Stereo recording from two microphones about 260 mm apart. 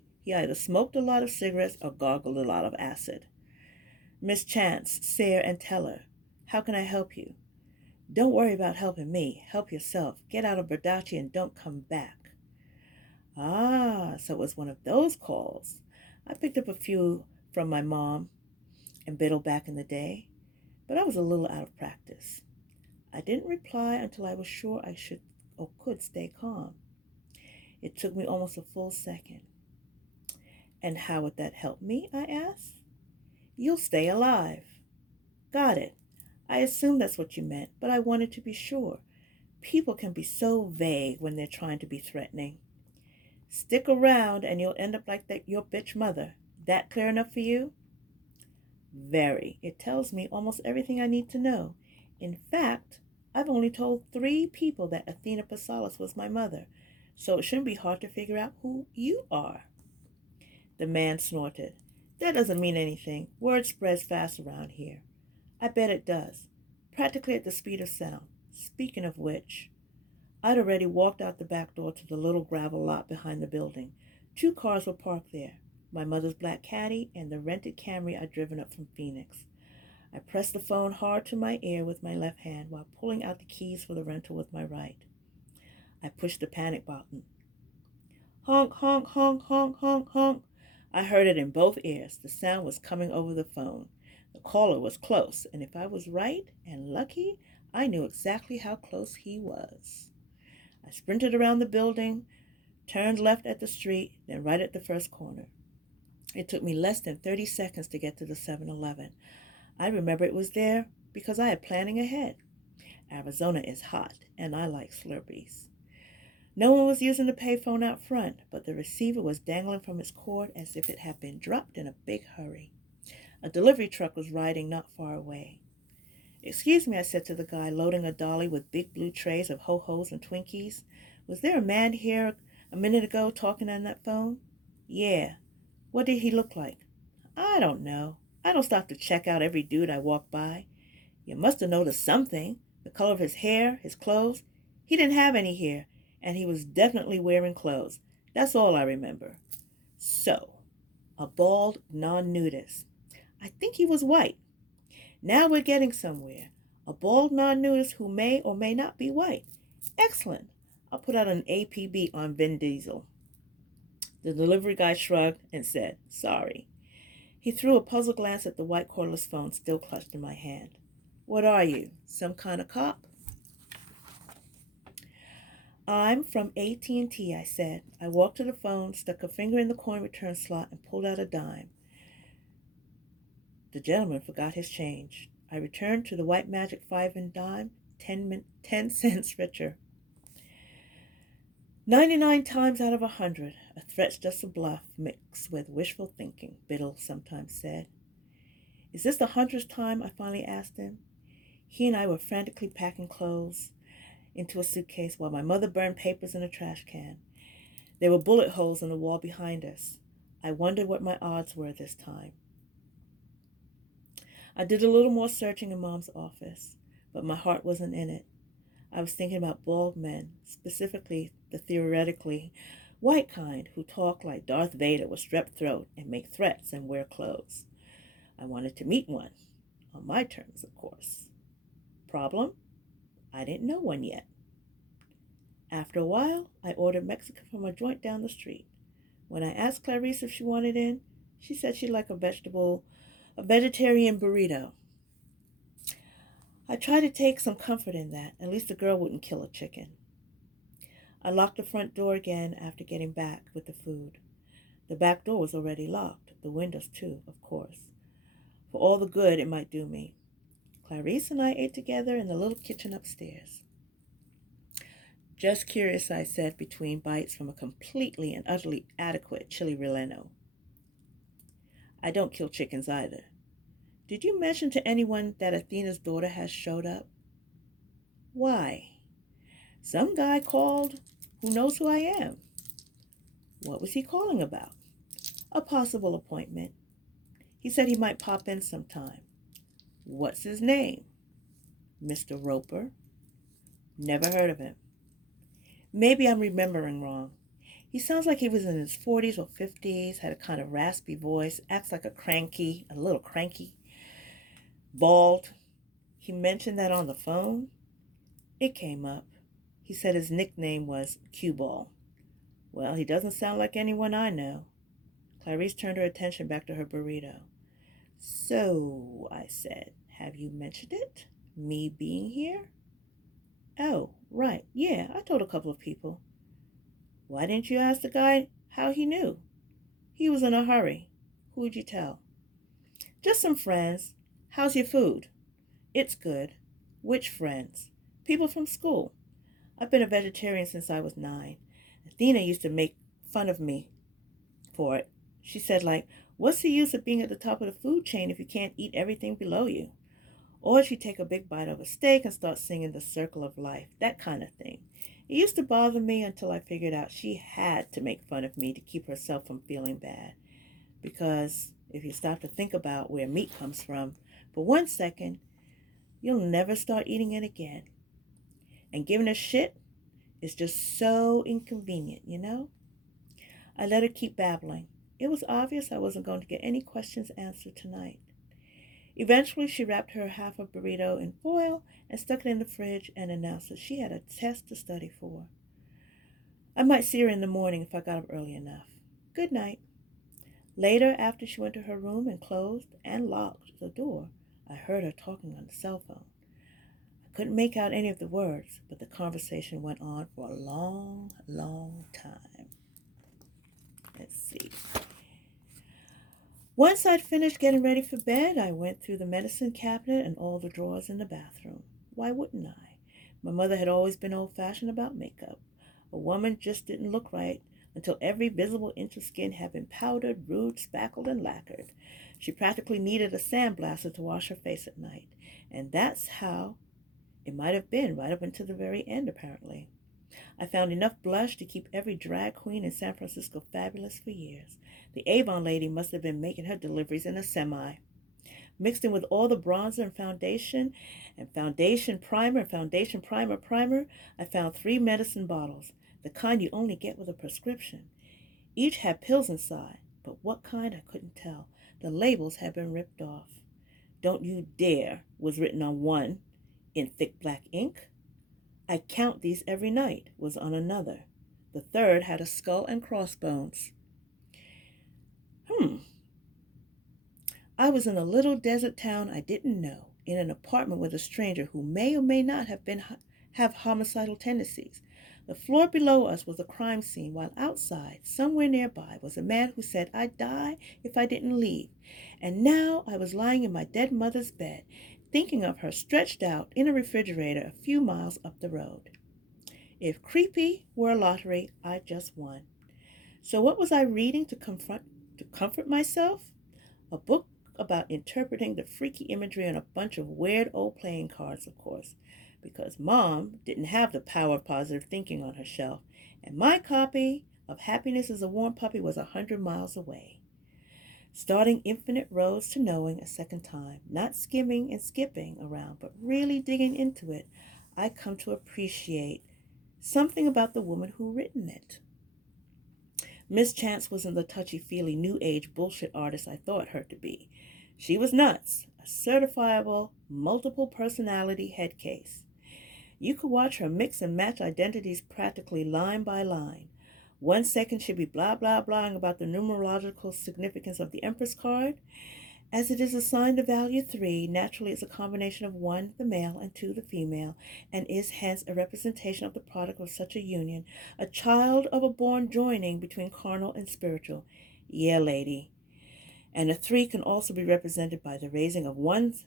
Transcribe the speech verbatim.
He either smoked a lot of cigarettes or gargled a lot of acid. Miss Chance, Sayre, and Teller, how can I help you? Don't worry about helping me. Help yourself. Get out of Bardacci and don't come back. Ah, so it was one of those calls. I picked up a few from my mom and Biddle back in the day, but I was a little out of practice. I didn't reply until I was sure I should or could stay calm. It took me almost a full second. And how would that help me? I asked. You'll stay alive. Got it. I assumed that's what you meant, but I wanted to be sure. People can be so vague when they're trying to be threatening. Stick around and you'll end up like that your bitch mother. That clear enough for you? Very. It tells me almost everything I need to know. In fact, I've only told three people that Athena Pasalis was my mother, so it shouldn't be hard to figure out who you are. The man snorted. That doesn't mean anything. Word spreads fast around here. I bet it does. Practically at the speed of sound. Speaking of which, I'd already walked out the back door to the little gravel lot behind the building. Two cars were parked there, my mother's black Caddy and the rented Camry I'd driven up from Phoenix. I pressed the phone hard to my ear with my left hand while pulling out the keys for the rental with my right. I pushed the panic button. Honk, honk, honk, honk, honk, honk. I heard it in both ears. The sound was coming over the phone. The caller was close, and if I was right and lucky, I knew exactly how close he was. I sprinted around the building, turned left at the street, then right at the first corner. It took me less than thirty seconds to get to the seven eleven. I remember it was there because I had planning ahead. Arizona is hot, and I like Slurpees. No one was using the payphone out front, but the receiver was dangling from its cord as if it had been dropped in a big hurry. A delivery truck was riding not far away. Excuse me, I said to the guy loading a dolly with big blue trays of ho-hos and Twinkies. Was there a man here a minute ago talking on that phone? Yeah. What did he look like? I don't know. I don't stop to check out every dude I walk by. You must have noticed something. The color of his hair, his clothes. He didn't have any hair, and he was definitely wearing clothes. That's all I remember. So, a bald non-nudist. I think he was white. Now we're getting somewhere. A bald non-nudist who may or may not be white. Excellent. I'll put out an A P B on Vin Diesel. The delivery guy shrugged and said, sorry. He threw a puzzled glance at the white cordless phone still clutched in my hand. What are you, some kind of cop? I'm from A T and T, I said. I walked to the phone, stuck a finger in the coin return slot, and pulled out a dime. The gentleman forgot his change. I returned to the white magic five and dime, ten, min- ten cents richer. Ninety-nine times out of a hundred, a threat's just a bluff mixed with wishful thinking, Biddle sometimes said. Is this the hundredth time? I finally asked him. He and I were frantically packing clothes into a suitcase while my mother burned papers in a trash can. There were bullet holes in the wall behind us. I wondered what my odds were this time. I did a little more searching in Mom's office, but my heart wasn't in it. I was thinking about bald men, specifically the theoretically white kind who talk like Darth Vader with strep throat and make threats and wear clothes. I wanted to meet one, on my terms, of course. Problem? I didn't know one yet. After a while, I ordered Mexican from a joint down the street. When I asked Clarice if she wanted in, she said she'd like a vegetable, a vegetarian burrito. I tried to take some comfort in that. At least the girl wouldn't kill a chicken. I locked the front door again after getting back with the food. The back door was already locked, the windows too, of course, for all the good it might do me. Clarice and I ate together in the little kitchen upstairs. Just curious, I said between bites from a completely and utterly adequate chili relleno. I don't kill chickens either. Did you mention to anyone that Athena's daughter has showed up? Why? Some guy called who knows who I am. What was he calling about? A possible appointment. He said he might pop in sometime. What's his name? Mister Roper. Never heard of him. Maybe I'm remembering wrong. He sounds like he was in his forties or fifties, had a kind of raspy voice, acts like a cranky, a little cranky, bald. He mentioned that on the phone. It came up. He said his nickname was Cue Ball. Well, he doesn't sound like anyone I know. Clarice turned her attention back to her burrito. So, I said, have you mentioned it? Me being here? Oh, right. Yeah, I told a couple of people. Why didn't you ask the guy how he knew? He was in a hurry. Who'd you tell? Just some friends. How's your food? It's good. Which friends? People from school. I've been a vegetarian since I was nine. Athena used to make fun of me for it. She said, like, what's the use of being at the top of the food chain if you can't eat everything below you? Or she'd take a big bite of a steak and start singing The Circle of Life, that kind of thing. It used to bother me until I figured out she had to make fun of me to keep herself from feeling bad. Because if you stop to think about where meat comes from for one second, you'll never start eating it again. And giving a shit is just so inconvenient, you know? I let her keep babbling. It was obvious I wasn't going to get any questions answered tonight. Eventually, she wrapped her half a burrito in foil and stuck it in the fridge and announced that she had a test to study for. I might see her in the morning if I got up early enough. Good night. Later, after she went to her room and closed and locked the door, I heard her talking on the cell phone. I couldn't make out any of the words, but the conversation went on for a long, long time. Let's see. Once I'd finished getting ready for bed, I went through the medicine cabinet and all the drawers in the bathroom. Why wouldn't I? My mother had always been old-fashioned about makeup. A woman just didn't look right until every visible inch of skin had been powdered, rouged, spackled, and lacquered. She practically needed a sandblaster to wash her face at night. And that's how it might have been right up until the very end, apparently. I found enough blush to keep every drag queen in San Francisco fabulous for years. The Avon lady must have been making her deliveries in a semi. Mixed in with all the bronzer and foundation, and foundation primer, foundation primer, primer, I found three medicine bottles, the kind you only get with a prescription. Each had pills inside, but what kind I couldn't tell. The labels had been ripped off. Don't you dare was written on one in thick black ink. I count these every night was on another. The third had a skull and crossbones. Hmm. I was in a little desert town I didn't know, in an apartment with a stranger who may or may not have been have homicidal tendencies. The floor below us was a crime scene, while outside, somewhere nearby, was a man who said I'd die if I didn't leave. And now I was lying in my dead mother's bed, thinking of her stretched out in a refrigerator a few miles up the road. If creepy were a lottery, I just won. So what was I reading to confront to comfort myself? A book about interpreting the freaky imagery on a bunch of weird old playing cards, of course, because Mom didn't have the power of positive thinking on her shelf, and my copy of Happiness is a Warm Puppy was a hundred miles away. Starting Infinite Roads to Knowing a second time, not skimming and skipping around, but really digging into it, I come to appreciate something about the woman who written it. Miss Chance wasn't the touchy-feely New Age bullshit artist I thought her to be. She was nuts, a certifiable, multiple personality head case. You could watch her mix and match identities practically line by line. One second she'd be blah, blah, blahing about the numerological significance of the Empress card. As it is assigned a value three, naturally it's a combination of one, the male, and two, the female, and is hence a representation of the product of such a union, a child of a born joining between carnal and spiritual. Yeah, lady. And a three can also be represented by the raising of one's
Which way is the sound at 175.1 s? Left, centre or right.
Right.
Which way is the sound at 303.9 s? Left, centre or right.
Right.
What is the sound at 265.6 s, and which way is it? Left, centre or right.
Speech, right.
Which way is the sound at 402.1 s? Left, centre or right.
Right.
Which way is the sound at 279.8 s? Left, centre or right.
Right.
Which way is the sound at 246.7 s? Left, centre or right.
Right.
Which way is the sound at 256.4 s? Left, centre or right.
Right.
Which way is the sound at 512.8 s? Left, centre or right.
Right.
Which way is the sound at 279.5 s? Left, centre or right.
Right.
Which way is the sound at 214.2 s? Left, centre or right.
Right.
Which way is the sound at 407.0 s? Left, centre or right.
Right.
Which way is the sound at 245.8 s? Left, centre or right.
Right.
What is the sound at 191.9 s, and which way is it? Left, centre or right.
Speech, right.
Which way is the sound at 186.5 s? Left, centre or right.
Right.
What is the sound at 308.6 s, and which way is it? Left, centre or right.
Speech, right.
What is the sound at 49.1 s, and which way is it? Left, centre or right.
Speech, right.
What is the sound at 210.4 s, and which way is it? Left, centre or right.
Speech, right.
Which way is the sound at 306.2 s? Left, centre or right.
Right.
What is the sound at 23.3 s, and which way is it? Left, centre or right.
Speech, right.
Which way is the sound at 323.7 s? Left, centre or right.
Right.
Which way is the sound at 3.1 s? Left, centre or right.
Right.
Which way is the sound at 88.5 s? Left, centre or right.
Right.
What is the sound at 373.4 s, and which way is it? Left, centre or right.
Speech, right.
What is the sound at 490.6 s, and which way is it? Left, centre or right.
Speech, right.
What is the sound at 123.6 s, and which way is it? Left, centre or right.
Speech, right.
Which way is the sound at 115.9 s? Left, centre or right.
Right.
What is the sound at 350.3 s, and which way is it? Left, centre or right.
Speech, right.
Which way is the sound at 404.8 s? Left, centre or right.
Right.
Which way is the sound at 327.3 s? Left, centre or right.
Right.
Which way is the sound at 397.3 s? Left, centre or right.
Right.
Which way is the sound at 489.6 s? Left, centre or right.
Right.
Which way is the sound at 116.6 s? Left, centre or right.
Right.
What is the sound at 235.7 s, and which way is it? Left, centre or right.
Speech, right.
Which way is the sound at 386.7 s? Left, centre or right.
Right.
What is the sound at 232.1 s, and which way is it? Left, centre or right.
Speech, right.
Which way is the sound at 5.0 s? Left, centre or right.
Right.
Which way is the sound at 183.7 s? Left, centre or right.
Right.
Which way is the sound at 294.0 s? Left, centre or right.
Right.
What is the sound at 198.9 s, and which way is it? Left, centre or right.
Speech, right.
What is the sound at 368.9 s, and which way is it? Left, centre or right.
Speech, right.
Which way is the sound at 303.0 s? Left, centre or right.
Right.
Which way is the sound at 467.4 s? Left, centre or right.
Right.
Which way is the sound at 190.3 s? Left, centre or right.
Right.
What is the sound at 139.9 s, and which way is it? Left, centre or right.
A woman's voice, right.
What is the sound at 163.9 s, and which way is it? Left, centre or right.
Speech, right.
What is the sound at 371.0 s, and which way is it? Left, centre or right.
Speech, right.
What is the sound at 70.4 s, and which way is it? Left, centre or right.
Speech, right.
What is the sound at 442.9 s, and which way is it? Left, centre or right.
Speech, right.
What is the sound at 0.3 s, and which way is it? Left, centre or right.
Speech, right.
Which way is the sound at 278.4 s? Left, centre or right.
Right.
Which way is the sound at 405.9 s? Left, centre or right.
Right.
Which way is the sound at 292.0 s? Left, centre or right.
Right.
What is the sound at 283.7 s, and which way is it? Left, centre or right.
A woman's voice, right.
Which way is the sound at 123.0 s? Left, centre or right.
Right.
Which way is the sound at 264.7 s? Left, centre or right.
Right.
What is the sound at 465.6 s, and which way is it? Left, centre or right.
Gasp, right.